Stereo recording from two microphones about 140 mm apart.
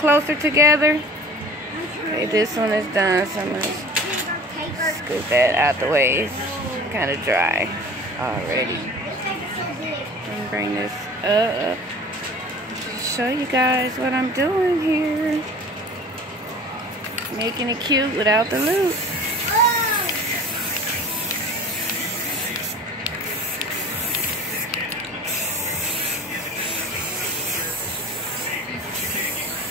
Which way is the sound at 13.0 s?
25° right (ahead or behind).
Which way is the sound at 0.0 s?
15° right (ahead or behind).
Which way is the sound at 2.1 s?
25° right (ahead or behind).